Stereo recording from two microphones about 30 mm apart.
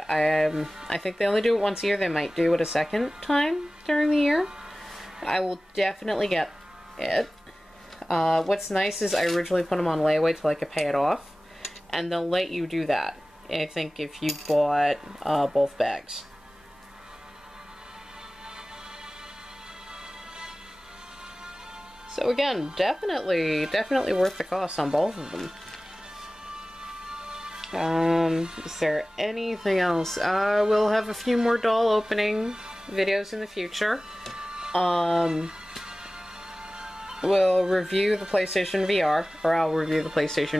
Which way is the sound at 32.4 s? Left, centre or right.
Right.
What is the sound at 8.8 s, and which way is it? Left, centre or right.
Speech, centre.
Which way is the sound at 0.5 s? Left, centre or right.
Centre.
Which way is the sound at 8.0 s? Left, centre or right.
Centre.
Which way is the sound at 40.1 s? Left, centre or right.
Centre.